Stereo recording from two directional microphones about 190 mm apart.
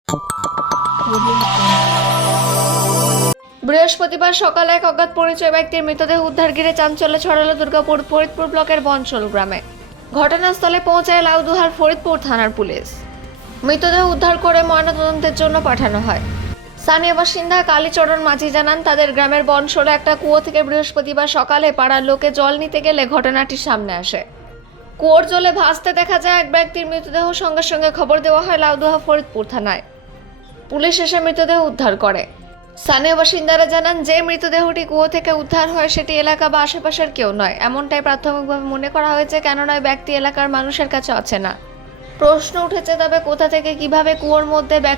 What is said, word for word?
বৃহস্পতিবার সকালে এক অজ্ঞাত পরিচয় ব্যক্তির মৃতদেহ উদ্ধার ঘিরে চাঞ্চল্য ছড়ালো দুর্গাপুর ফরিদপুর ব্লকের বনশোল গ্রামে। ঘটনাস্থলে পৌঁছায় লাউদুহার ফরিদপুর থানার পুলিশ। মৃতদেহ উদ্ধার করে ময়নাতদন্তের জন্য পাঠানো হয়। স্থানীয় বাসিন্দা কালীচরণ মাঝি জানান, তাদের গ্রামের বনশোলে একটা কুয়ো থেকে বৃহস্পতিবার সকালে পাড়ার লোকে জল নিতে গেলে ঘটনাটি সামনে আসে। কুয়োর জলে ভাসতে দেখা যায় এক ব্যক্তির মৃতদেহ। সঙ্গে সঙ্গে খবর দেওয়া হয় লাউদুহা ফরিদপুর থানায়। পুলিশ এসে মৃতদেহ উদ্ধার করে। স্থানীয় বাসিন্দারা জানান, যে মৃতদেহটি কুয়ো থেকে উদ্ধার হয় সেটি এলাকা বা আশেপাশের কেউ নয়, এমনটাই প্রাথমিকভাবে মনে করা হয়েছে। কেননা ব্যক্তি এলাকার মানুষের কাছে অচেনা। প্রশ্ন উঠেছে, তবে কোথা থেকে কিভাবে কুয়োর মধ্যে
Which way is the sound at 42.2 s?
20° right (ahead or behind).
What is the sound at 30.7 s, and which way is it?
A woman's voice, 20° right (ahead or behind).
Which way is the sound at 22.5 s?
30° right (ahead or behind).